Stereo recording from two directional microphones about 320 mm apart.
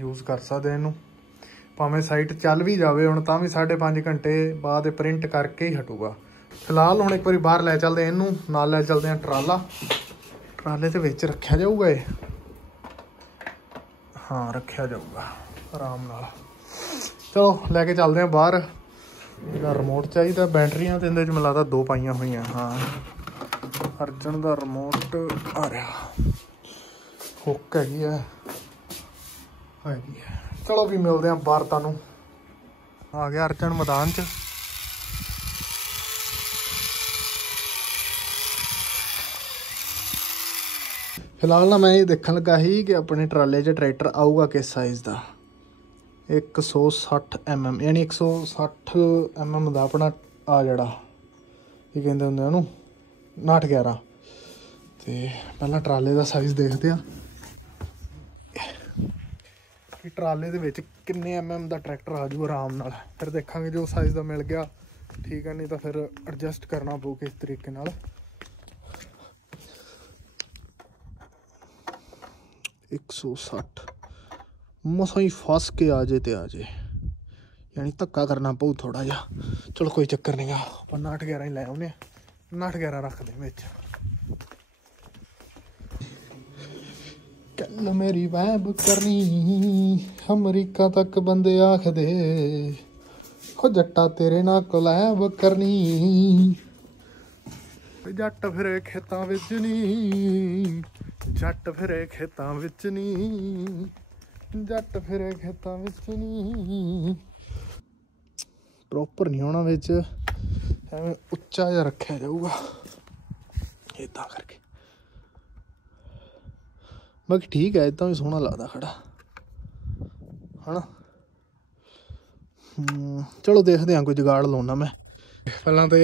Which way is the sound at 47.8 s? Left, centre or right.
Centre.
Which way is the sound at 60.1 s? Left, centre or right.
Centre.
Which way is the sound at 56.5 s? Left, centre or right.
Centre.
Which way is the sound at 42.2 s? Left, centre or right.
Centre.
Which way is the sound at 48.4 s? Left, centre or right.
Left.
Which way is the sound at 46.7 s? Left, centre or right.
Left.